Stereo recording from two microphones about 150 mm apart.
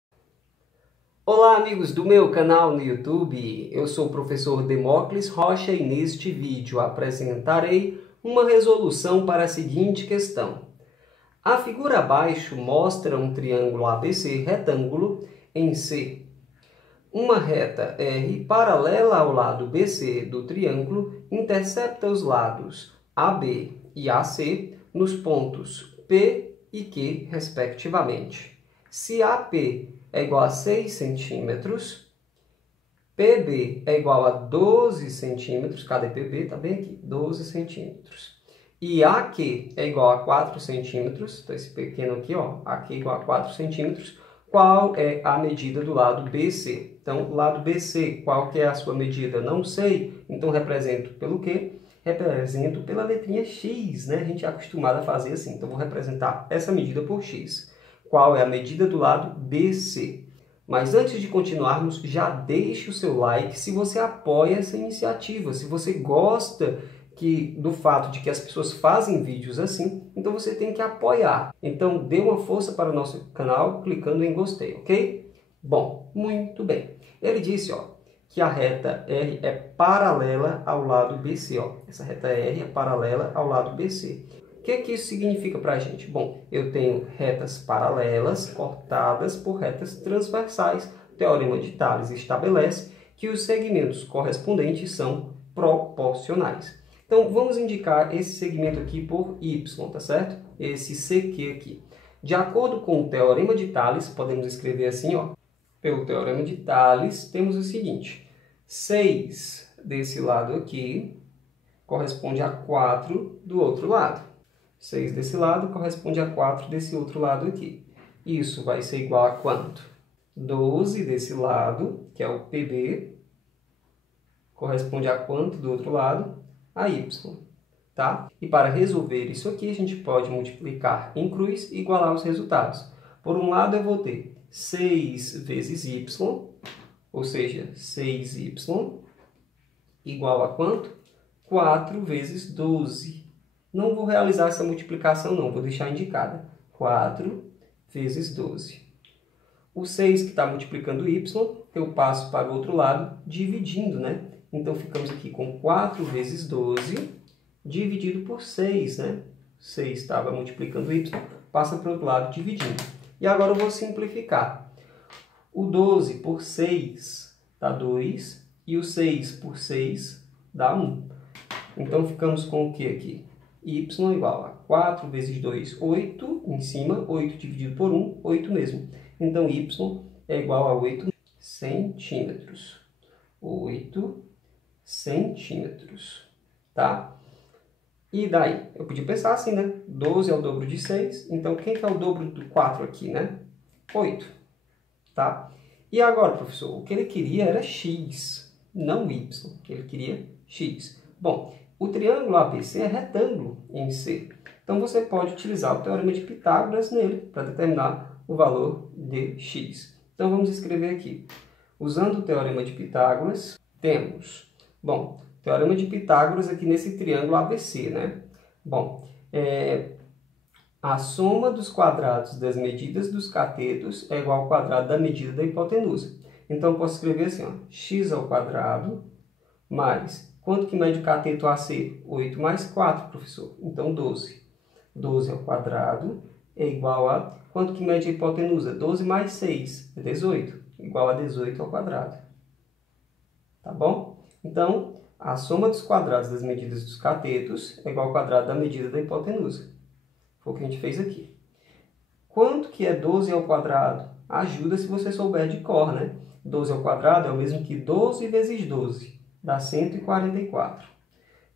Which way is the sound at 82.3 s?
Centre (ahead or behind).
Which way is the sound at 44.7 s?
25° right (ahead or behind).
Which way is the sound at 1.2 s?
30° right (ahead or behind).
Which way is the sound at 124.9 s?
Centre (ahead or behind).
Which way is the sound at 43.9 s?
30° right (ahead or behind).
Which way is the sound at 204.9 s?
Centre (ahead or behind).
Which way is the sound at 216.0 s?
35° right (ahead or behind).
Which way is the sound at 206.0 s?
40° right (ahead or behind).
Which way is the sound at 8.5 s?
30° right (ahead or behind).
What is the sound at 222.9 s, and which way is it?
A man's voice, 30° right (ahead or behind).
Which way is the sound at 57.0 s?
20° right (ahead or behind).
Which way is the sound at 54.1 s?
30° right (ahead or behind).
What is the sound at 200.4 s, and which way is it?
A man's voice, 35° right (ahead or behind).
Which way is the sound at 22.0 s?
25° right (ahead or behind).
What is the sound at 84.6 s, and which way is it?
Speech, 30° right (ahead or behind).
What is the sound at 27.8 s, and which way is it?
Speech, 25° right (ahead or behind).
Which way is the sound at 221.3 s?
30° right (ahead or behind).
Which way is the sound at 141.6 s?
Centre (ahead or behind).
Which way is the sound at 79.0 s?
25° right (ahead or behind).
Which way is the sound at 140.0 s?
30° right (ahead or behind).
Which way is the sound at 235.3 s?
25° right (ahead or behind).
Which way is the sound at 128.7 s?
30° right (ahead or behind).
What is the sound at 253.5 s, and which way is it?
Speech, 20° right (ahead or behind).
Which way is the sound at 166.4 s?
30° right (ahead or behind).